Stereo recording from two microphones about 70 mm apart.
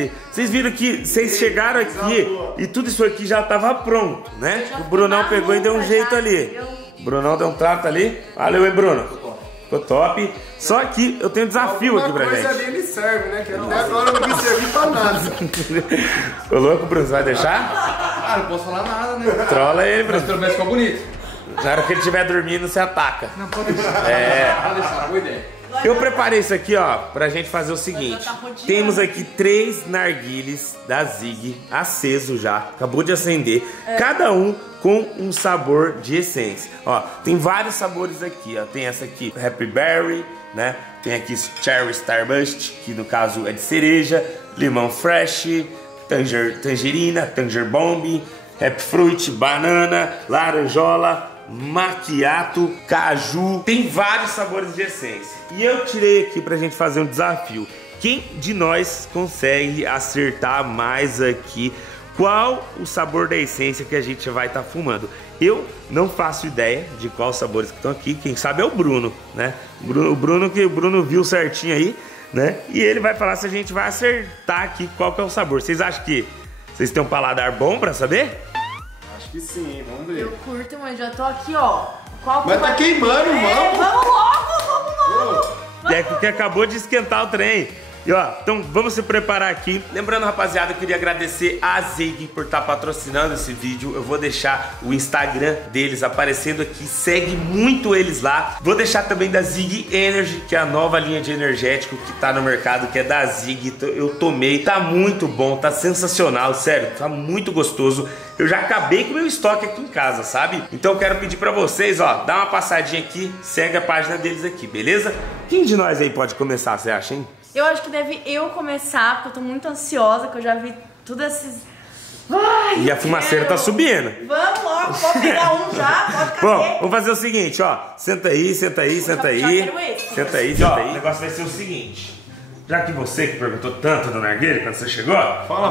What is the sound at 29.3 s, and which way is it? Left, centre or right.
Speech, right.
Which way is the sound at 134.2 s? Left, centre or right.
Left.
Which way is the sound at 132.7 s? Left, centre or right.
Centre.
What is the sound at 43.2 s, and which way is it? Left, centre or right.
Speech, right.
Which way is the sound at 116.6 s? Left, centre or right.
Centre.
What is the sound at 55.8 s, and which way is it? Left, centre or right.
A man's voice, right.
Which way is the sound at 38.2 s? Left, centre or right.
Centre.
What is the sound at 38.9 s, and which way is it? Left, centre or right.
Speech, right.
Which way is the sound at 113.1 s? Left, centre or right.
Centre.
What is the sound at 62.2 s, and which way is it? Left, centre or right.
Speech, left.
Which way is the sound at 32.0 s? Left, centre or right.
Right.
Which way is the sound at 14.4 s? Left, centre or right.
Right.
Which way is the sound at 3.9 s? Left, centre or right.
Right.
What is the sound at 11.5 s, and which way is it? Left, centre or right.
A man's voice, right.